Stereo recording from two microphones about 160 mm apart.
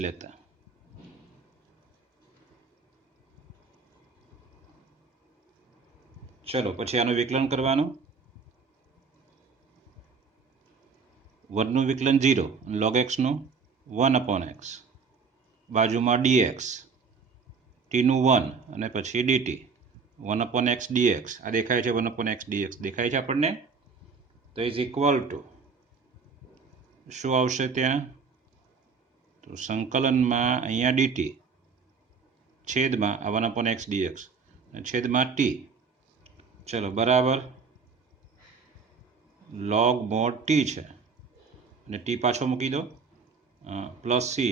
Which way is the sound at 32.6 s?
50° right (ahead or behind).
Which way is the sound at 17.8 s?
45° right (ahead or behind).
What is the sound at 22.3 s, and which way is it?
Speech, 55° right (ahead or behind).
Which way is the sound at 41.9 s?
45° right (ahead or behind).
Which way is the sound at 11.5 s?
45° right (ahead or behind).